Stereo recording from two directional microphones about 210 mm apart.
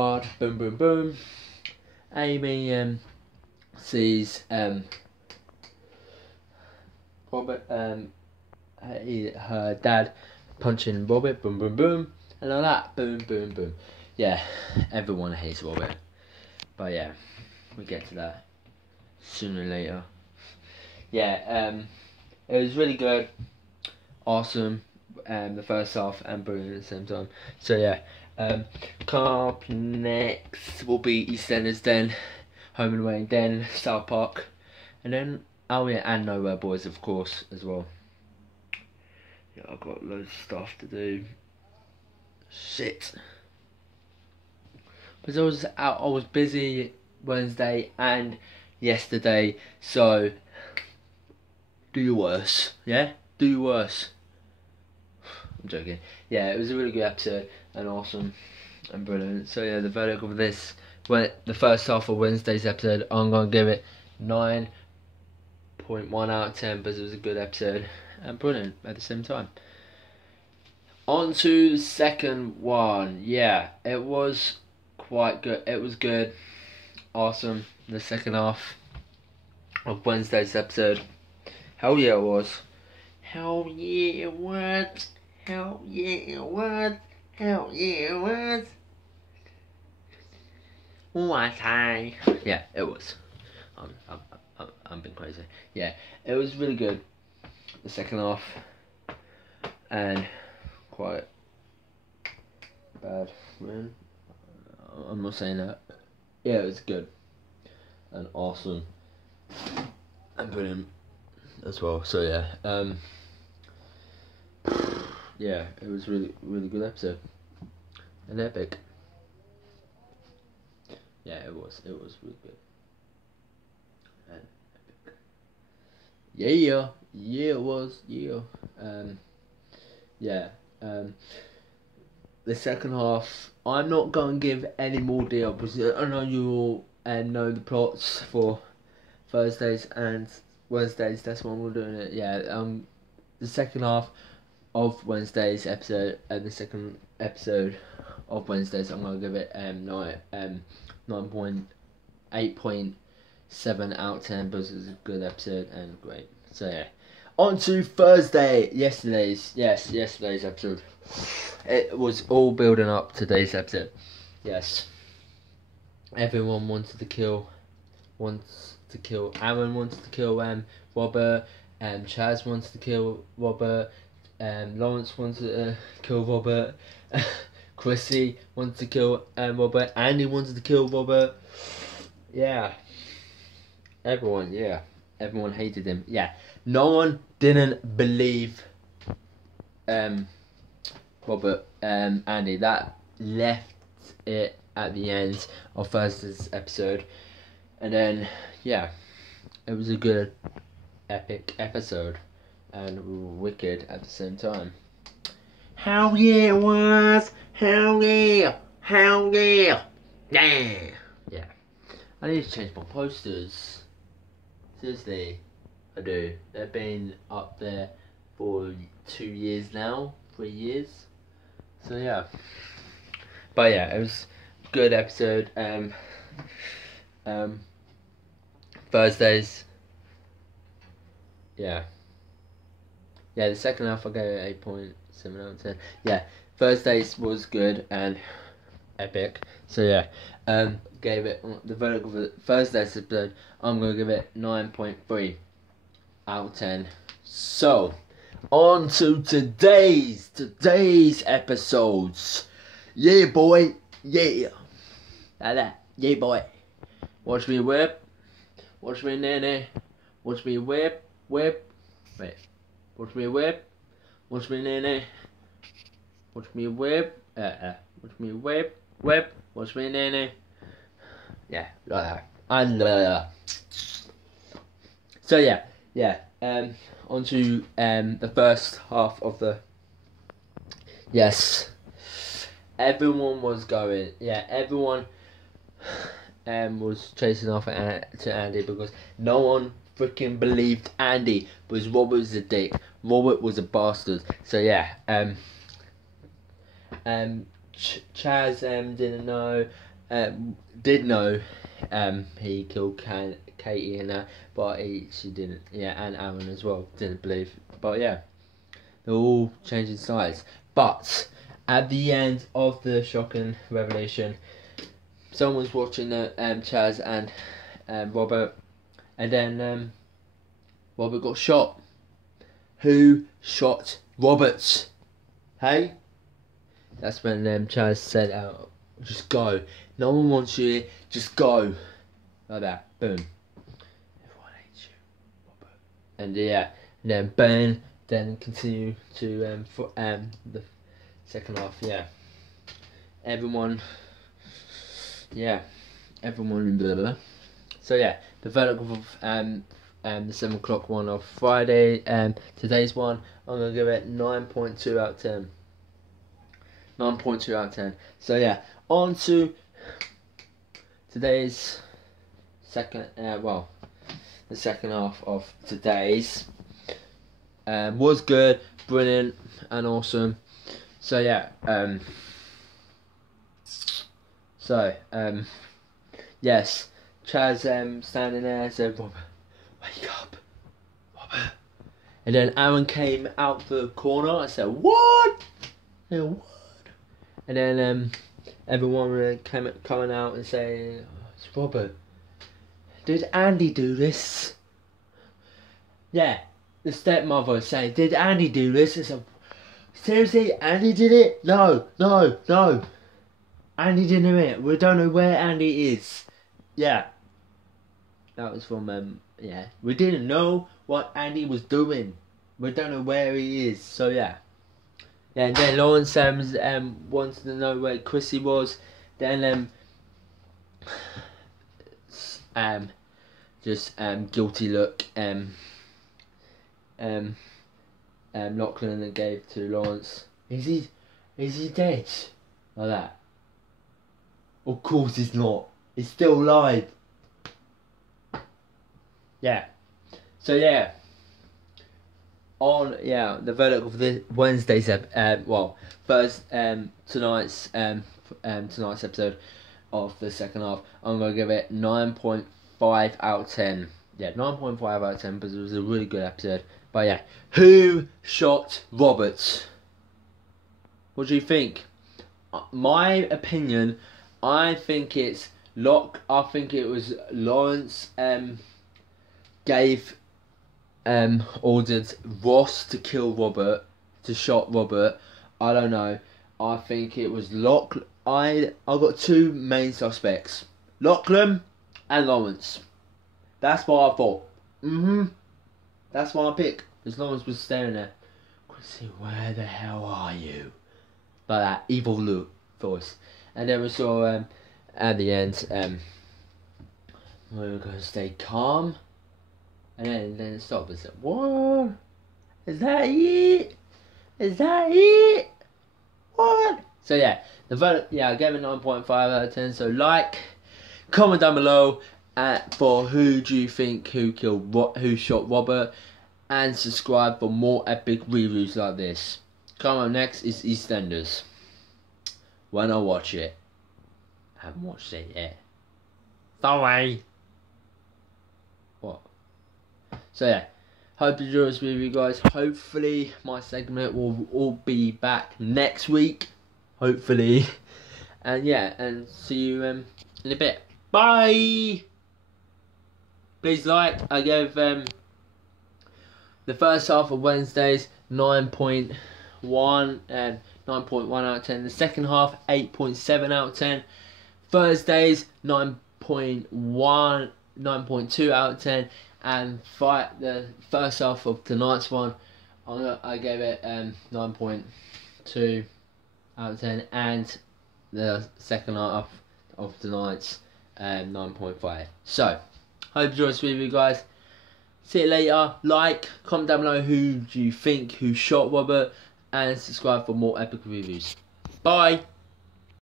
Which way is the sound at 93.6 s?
5° right (ahead or behind).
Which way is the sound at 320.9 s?
20° right (ahead or behind).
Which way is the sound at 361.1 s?
10° right (ahead or behind).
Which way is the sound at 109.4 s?
20° right (ahead or behind).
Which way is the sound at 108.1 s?
25° right (ahead or behind).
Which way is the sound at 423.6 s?
10° right (ahead or behind).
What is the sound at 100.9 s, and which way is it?
Speech, 10° right (ahead or behind).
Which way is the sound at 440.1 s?
20° right (ahead or behind).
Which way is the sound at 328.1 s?
20° right (ahead or behind).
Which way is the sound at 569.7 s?
35° right (ahead or behind).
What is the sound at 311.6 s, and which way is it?
Speech, 25° right (ahead or behind).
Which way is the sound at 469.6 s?
15° right (ahead or behind).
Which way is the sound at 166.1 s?
25° right (ahead or behind).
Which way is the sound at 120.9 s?
15° right (ahead or behind).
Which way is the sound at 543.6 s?
15° right (ahead or behind).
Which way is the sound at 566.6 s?
25° right (ahead or behind).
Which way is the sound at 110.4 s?
20° right (ahead or behind).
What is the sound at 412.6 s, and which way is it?
Speech, 15° right (ahead or behind).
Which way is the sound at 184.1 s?
15° right (ahead or behind).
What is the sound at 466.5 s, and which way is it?
Speech, 20° right (ahead or behind).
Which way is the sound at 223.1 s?
5° right (ahead or behind).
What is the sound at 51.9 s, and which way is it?
Speech, centre (ahead or behind).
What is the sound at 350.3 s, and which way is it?
Speech, 15° right (ahead or behind).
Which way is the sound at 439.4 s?
15° right (ahead or behind).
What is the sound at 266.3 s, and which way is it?
Speech, 15° right (ahead or behind).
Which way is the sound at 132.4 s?
15° right (ahead or behind).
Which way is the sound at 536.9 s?
10° right (ahead or behind).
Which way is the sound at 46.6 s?
10° right (ahead or behind).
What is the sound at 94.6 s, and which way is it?
Speech, 5° right (ahead or behind).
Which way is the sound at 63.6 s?
10° right (ahead or behind).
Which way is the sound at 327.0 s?
10° right (ahead or behind).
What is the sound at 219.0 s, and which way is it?
Speech, centre (ahead or behind).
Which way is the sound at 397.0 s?
20° right (ahead or behind).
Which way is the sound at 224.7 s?
5° right (ahead or behind).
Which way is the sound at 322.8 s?
15° right (ahead or behind).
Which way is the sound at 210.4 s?
5° right (ahead or behind).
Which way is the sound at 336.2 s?
10° right (ahead or behind).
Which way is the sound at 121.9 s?
20° right (ahead or behind).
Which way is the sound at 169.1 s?
20° right (ahead or behind).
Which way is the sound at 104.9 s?
15° right (ahead or behind).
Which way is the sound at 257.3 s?
10° right (ahead or behind).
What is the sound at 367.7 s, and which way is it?
Speech, 15° right (ahead or behind).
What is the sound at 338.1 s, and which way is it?
Speech, 30° right (ahead or behind).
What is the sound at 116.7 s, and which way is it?
Speech, 20° right (ahead or behind).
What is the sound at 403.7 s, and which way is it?
Speech, 25° right (ahead or behind).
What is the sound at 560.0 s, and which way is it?
Speech, 25° right (ahead or behind).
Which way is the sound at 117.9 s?
10° right (ahead or behind).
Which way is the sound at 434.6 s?
25° right (ahead or behind).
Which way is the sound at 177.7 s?
20° right (ahead or behind).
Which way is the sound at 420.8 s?
15° right (ahead or behind).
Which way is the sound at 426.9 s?
15° right (ahead or behind).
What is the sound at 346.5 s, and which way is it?
Speech, 20° right (ahead or behind).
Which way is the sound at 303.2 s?
25° right (ahead or behind).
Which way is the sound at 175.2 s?
25° right (ahead or behind).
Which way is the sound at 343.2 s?
20° right (ahead or behind).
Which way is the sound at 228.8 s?
5° right (ahead or behind).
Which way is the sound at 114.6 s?
20° right (ahead or behind).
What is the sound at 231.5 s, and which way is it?
Speech, 15° right (ahead or behind).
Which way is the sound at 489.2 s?
25° right (ahead or behind).